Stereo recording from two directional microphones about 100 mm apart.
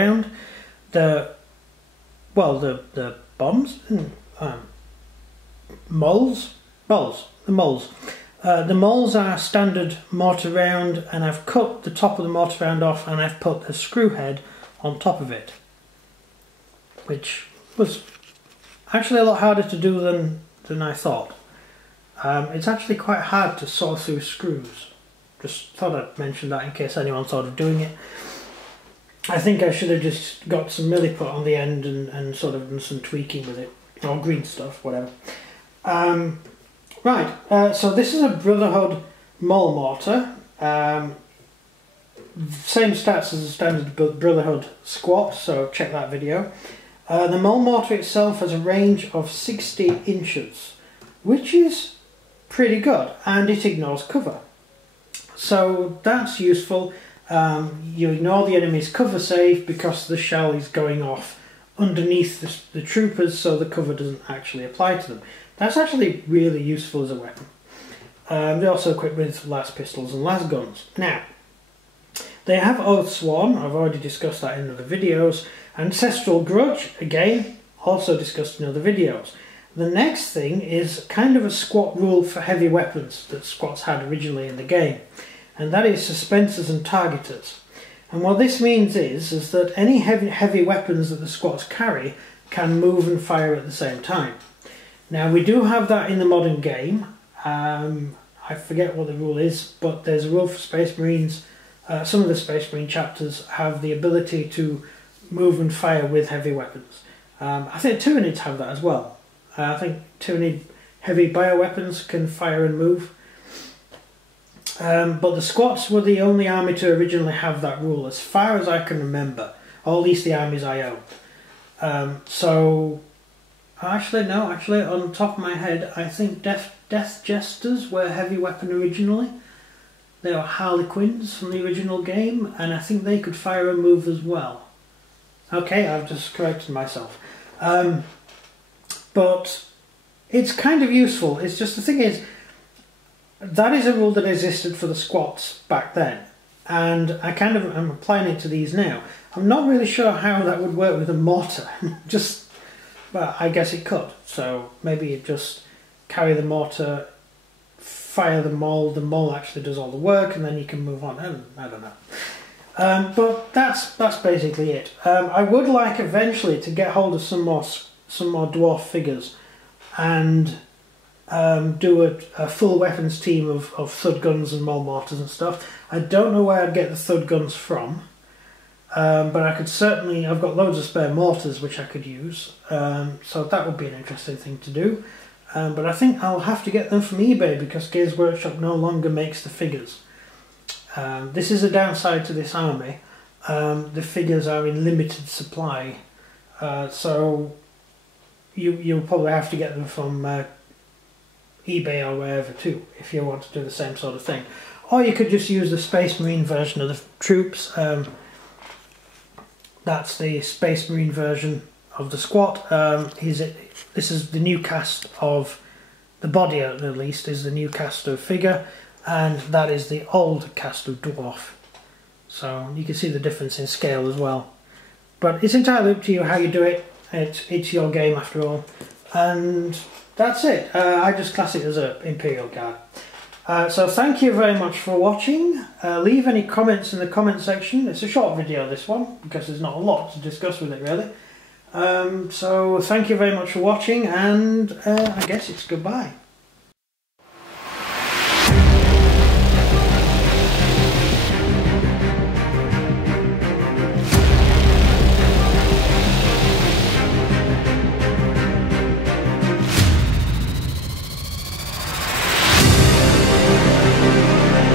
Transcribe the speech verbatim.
The well, the the bombs, um, moles, moles, the moles. Uh, the moles are standard mortar round, and I've cut the top of the mortar round off, and I've put a screw head on top of it, which was actually a lot harder to do than than I thought. Um, it's actually quite hard to saw through screws. Just thought I'd mention that in case anyone thought of doing it. I think I should have just got some milliput on the end and, and sort of done some tweaking with it, or green stuff, whatever. Um, right, uh, so this is a Brotherhood mole mortar. Um, same stats as the standard Brotherhood squat, so check that video. Uh, the mole mortar itself has a range of sixty inches, which is pretty good, and it ignores cover. So that's useful. Um, you ignore the enemy's cover save because the shell is going off underneath the, the troopers, so the cover doesn't actually apply to them. That's actually really useful as a weapon. Um, they're also equipped with las pistols and las guns. Now, they have Oathsworn, I've already discussed that in other videos. Ancestral Grudge, again, also discussed in other videos. The next thing is kind of a squat rule for heavy weapons that squats had originally in the game, and that is suspensors and targeters. And what this means is, is that any heavy, heavy weapons that the squats carry can move and fire at the same time. Now, we do have that in the modern game. Um, I forget what the rule is, but there's a rule for Space Marines. Uh, some of the Space Marine chapters have the ability to move and fire with heavy weapons. Um, I think Tyranids have that as well. Uh, I think Tyranid heavy bioweapons can fire and move. Um, but the squats were the only army to originally have that rule, as far as I can remember, or at least the armies I owned. Um, so, actually, no, actually, on the top of my head, I think Death, Death Jesters were a heavy weapon originally. They were Harlequins from the original game, and I think they could fire and move as well. Okay, I've just corrected myself. Um, but it's kind of useful. It's just the thing is, that is a rule that existed for the squats back then, and I kind of am applying it to these now. I'm not really sure how that would work with a mortar. Just, well, I guess it could. So maybe you just carry the mortar, fire the mole, the mole actually does all the work, and then you can move on. I don't know. Um, but that's that's basically it. Um, I would like eventually to get hold of some more some more dwarf figures, and um, do a, a full weapons team of, of thud guns and mole mortars and stuff. I don't know where I'd get the thud guns from, um, but I could certainly. I've got loads of spare mortars which I could use, um, so that would be an interesting thing to do. Um, but I think I'll have to get them from eBay because Games Workshop no longer makes the figures. Um, this is a downside to this army. Um, the figures are in limited supply, uh, so you you'll probably have to get them from uh, eBay or wherever too if you want to do the same sort of thing. Or you could just use the Space Marine version of the troops. Um, that's the Space Marine version of the squat. Um, he's a, this is the new cast of the body, at least is the new cast of figure. And that is the old cast of dwarf. So you can see the difference in scale as well. But it's entirely up to you how you do it. It's, it's your game after all. And that's it. Uh, I just class it as an Imperial Guard. Uh, so thank you very much for watching. Uh, leave any comments in the comment section. It's a short video, this one, because there's not a lot to discuss with it really. Um, so thank you very much for watching, and uh, I guess it's goodbye.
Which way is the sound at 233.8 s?
20° right (ahead or behind).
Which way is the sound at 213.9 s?
30° right (ahead or behind).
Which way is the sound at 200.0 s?
35° right (ahead or behind).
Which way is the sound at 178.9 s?
25° right (ahead or behind).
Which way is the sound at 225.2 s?
20° right (ahead or behind).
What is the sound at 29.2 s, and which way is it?
Speech, 20° right (ahead or behind).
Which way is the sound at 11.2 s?
20° right (ahead or behind).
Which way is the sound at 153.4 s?
25° right (ahead or behind).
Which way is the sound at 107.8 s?
20° right (ahead or behind).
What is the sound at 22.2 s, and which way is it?
Speech, 15° right (ahead or behind).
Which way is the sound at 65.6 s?
20° right (ahead or behind).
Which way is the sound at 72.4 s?
20° right (ahead or behind).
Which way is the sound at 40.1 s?
20° right (ahead or behind).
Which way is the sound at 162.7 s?
25° right (ahead or behind).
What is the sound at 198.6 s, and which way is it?
Speech, 20° right (ahead or behind).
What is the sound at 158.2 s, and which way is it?
Speech, 30° right (ahead or behind).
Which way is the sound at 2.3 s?
35° right (ahead or behind).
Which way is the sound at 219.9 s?
30° right (ahead or behind).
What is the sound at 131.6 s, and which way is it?
Speech, 15° right (ahead or behind).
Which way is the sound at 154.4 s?
30° right (ahead or behind).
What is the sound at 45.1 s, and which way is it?
Speech, 20° right (ahead or behind).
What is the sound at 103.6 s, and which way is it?
Speech, 20° right (ahead or behind).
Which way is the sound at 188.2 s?
30° right (ahead or behind).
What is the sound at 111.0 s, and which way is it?
Speech, 15° right (ahead or behind).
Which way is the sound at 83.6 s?
10° right (ahead or behind).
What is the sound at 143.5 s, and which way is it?
Speech, 25° right (ahead or behind).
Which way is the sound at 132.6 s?
15° right (ahead or behind).